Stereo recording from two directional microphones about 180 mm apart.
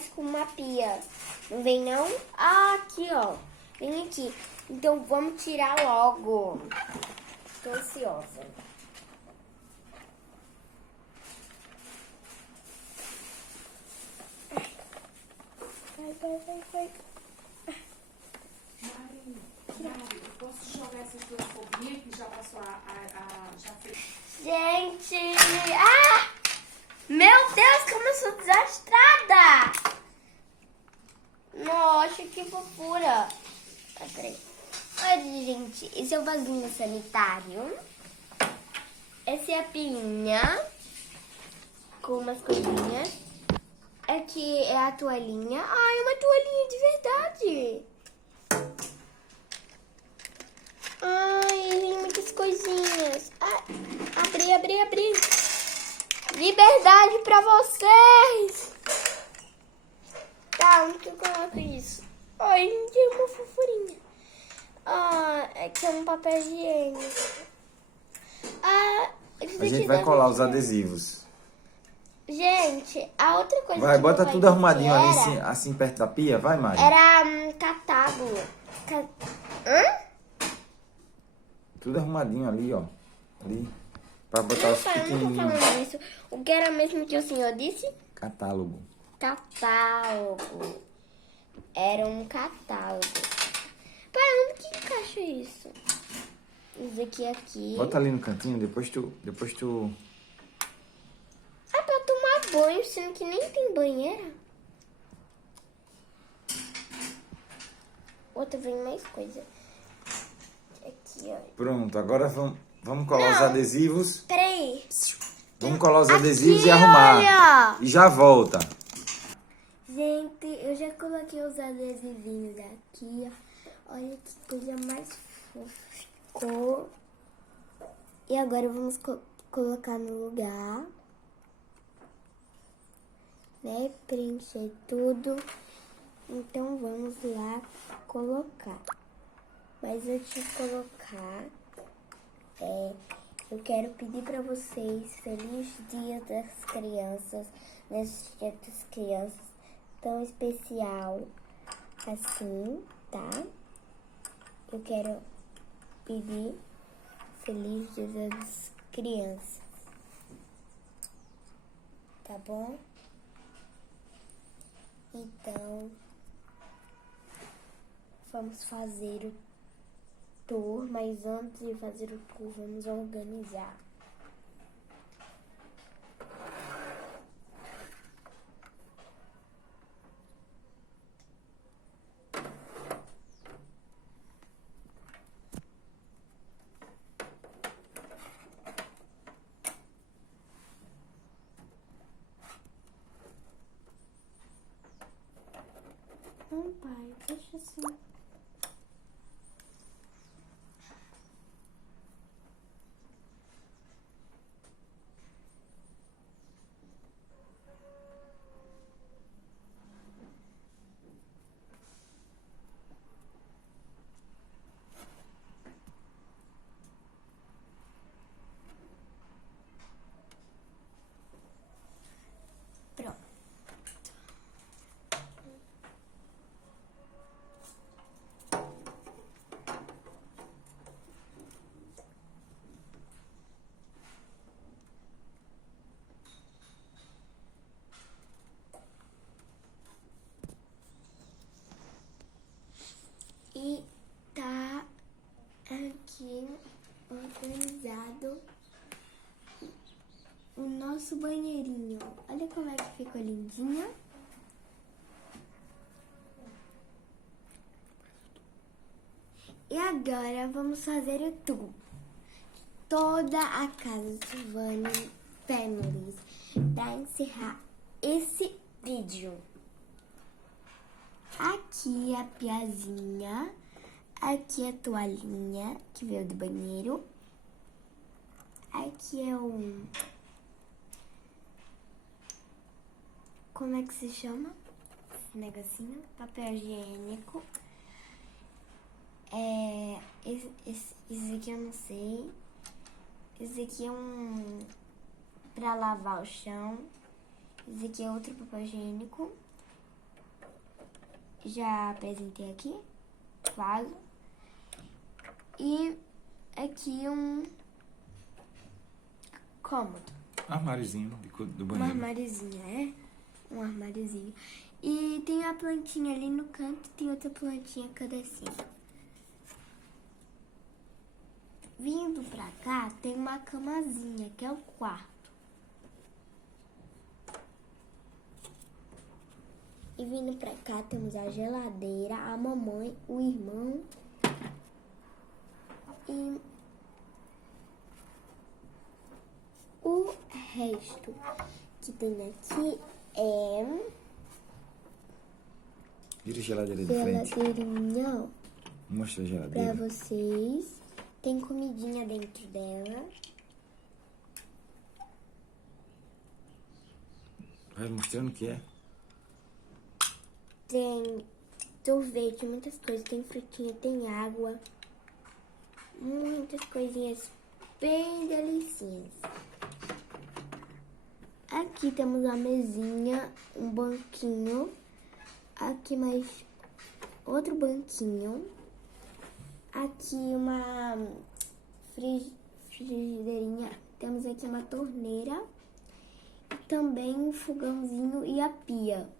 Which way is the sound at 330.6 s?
30° left (ahead or behind).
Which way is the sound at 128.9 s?
35° left (ahead or behind).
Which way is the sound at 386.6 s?
15° left (ahead or behind).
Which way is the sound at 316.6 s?
5° right (ahead or behind).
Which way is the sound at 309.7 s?
5° left (ahead or behind).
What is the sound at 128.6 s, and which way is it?
A child's voice, 20° left (ahead or behind).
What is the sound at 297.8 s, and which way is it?
Speech, centre (ahead or behind).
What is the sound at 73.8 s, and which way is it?
Speech, 15° left (ahead or behind).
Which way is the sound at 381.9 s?
20° left (ahead or behind).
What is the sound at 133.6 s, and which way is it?
A child's voice, 20° left (ahead or behind).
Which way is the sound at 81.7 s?
15° left (ahead or behind).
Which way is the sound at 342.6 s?
20° left (ahead or behind).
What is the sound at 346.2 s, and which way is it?
Speech, centre (ahead or behind).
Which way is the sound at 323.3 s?
10° left (ahead or behind).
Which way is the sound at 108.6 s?
20° right (ahead or behind).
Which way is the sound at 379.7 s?
10° left (ahead or behind).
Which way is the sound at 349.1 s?
Centre (ahead or behind).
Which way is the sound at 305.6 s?
Centre (ahead or behind).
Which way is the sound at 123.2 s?
20° left (ahead or behind).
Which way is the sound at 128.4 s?
30° left (ahead or behind).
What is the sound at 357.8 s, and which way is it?
Speech, 10° left (ahead or behind).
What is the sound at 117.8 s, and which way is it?
A child's voice, 15° left (ahead or behind).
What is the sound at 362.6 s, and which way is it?
Speech, 20° left (ahead or behind).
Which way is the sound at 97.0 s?
15° left (ahead or behind).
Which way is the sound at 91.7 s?
25° left (ahead or behind).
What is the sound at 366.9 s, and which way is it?
Speech, 25° left (ahead or behind).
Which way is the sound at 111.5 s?
15° left (ahead or behind).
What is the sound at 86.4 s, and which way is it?
A child's voice, 25° left (ahead or behind).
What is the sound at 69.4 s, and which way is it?
Speech, 15° left (ahead or behind).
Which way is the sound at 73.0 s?
25° right (ahead or behind).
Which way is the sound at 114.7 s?
20° left (ahead or behind).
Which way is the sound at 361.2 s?
20° left (ahead or behind).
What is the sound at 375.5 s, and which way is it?
A woman's voice, 15° left (ahead or behind).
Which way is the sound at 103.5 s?
20° left (ahead or behind).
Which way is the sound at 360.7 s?
20° left (ahead or behind).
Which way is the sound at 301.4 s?
5° right (ahead or behind).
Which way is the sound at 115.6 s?
20° left (ahead or behind).